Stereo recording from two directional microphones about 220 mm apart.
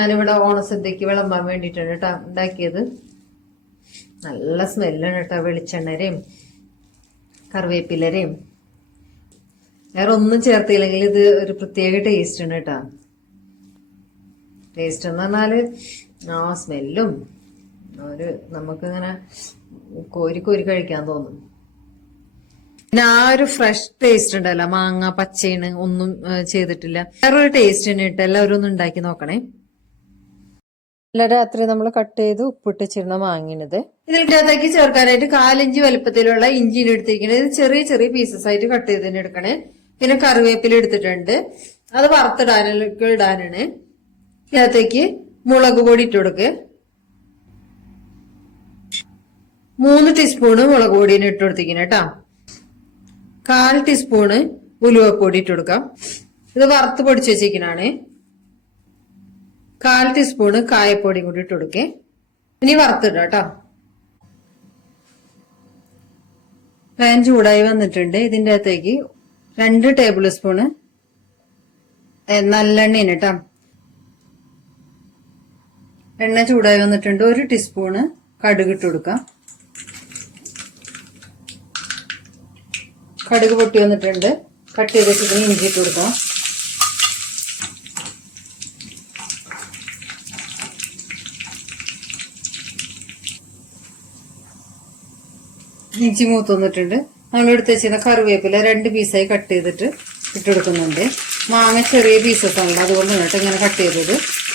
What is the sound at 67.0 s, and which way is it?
A woman's voice, 45° left (ahead or behind).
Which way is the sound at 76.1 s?
40° right (ahead or behind).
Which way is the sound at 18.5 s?
45° left (ahead or behind).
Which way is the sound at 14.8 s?
45° left (ahead or behind).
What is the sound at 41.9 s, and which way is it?
A man's voice, 45° left (ahead or behind).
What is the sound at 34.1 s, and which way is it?
A woman's voice, 50° left (ahead or behind).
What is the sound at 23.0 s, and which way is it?
A woman's voice, 50° left (ahead or behind).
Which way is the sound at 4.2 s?
45° left (ahead or behind).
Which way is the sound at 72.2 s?
45° left (ahead or behind).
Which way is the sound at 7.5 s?
45° left (ahead or behind).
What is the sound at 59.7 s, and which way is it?
A man's voice, 45° left (ahead or behind).